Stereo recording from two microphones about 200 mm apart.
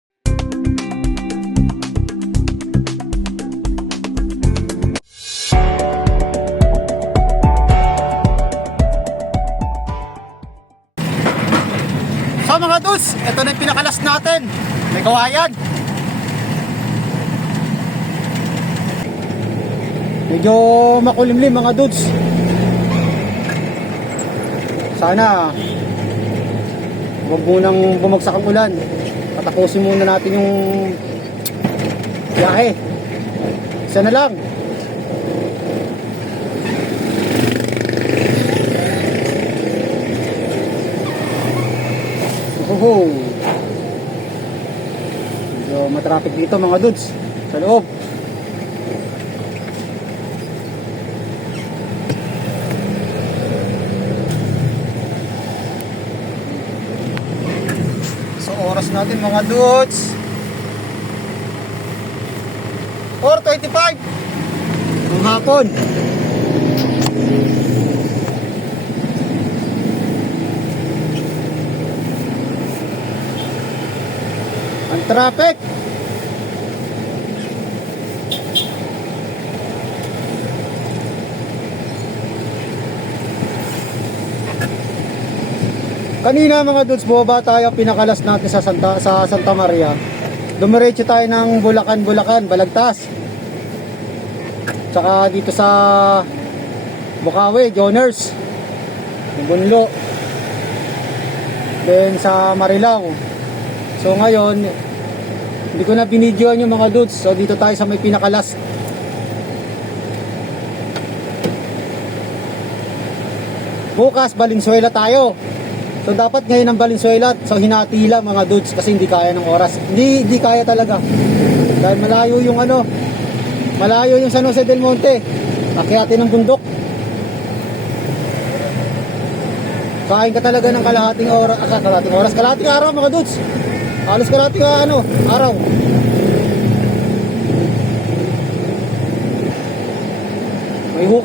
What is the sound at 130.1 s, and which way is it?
Speech, 25° left (ahead or behind).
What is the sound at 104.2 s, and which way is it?
Speech, 25° left (ahead or behind).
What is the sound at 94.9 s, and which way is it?
Speech, 25° left (ahead or behind).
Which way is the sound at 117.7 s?
25° left (ahead or behind).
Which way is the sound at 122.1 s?
30° left (ahead or behind).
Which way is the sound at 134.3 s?
30° left (ahead or behind).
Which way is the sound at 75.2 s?
25° left (ahead or behind).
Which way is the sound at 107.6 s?
30° left (ahead or behind).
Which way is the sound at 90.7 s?
25° left (ahead or behind).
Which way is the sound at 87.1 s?
25° left (ahead or behind).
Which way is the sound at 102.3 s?
25° left (ahead or behind).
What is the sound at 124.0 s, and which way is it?
Speech, 25° left (ahead or behind).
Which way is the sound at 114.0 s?
25° left (ahead or behind).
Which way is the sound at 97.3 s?
25° left (ahead or behind).